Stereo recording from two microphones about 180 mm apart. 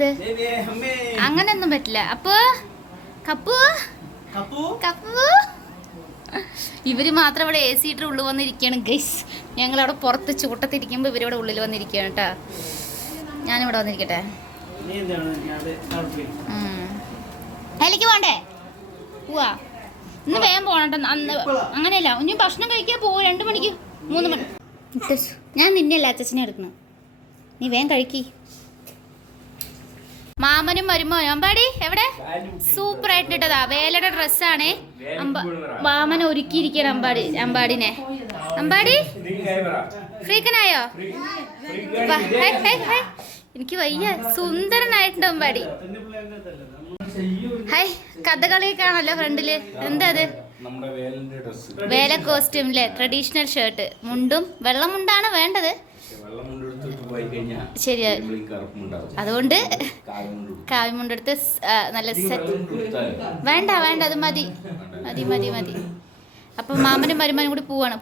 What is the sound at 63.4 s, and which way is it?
A woman's voice, 15° left (ahead or behind).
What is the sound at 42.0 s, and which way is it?
A woman's voice, 5° left (ahead or behind).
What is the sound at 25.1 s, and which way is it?
A child's voice, 50° left (ahead or behind).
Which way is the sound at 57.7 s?
10° left (ahead or behind).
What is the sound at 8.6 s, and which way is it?
A woman's voice, 35° left (ahead or behind).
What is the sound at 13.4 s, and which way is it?
A woman's voice, 20° left (ahead or behind).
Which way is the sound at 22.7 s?
35° left (ahead or behind).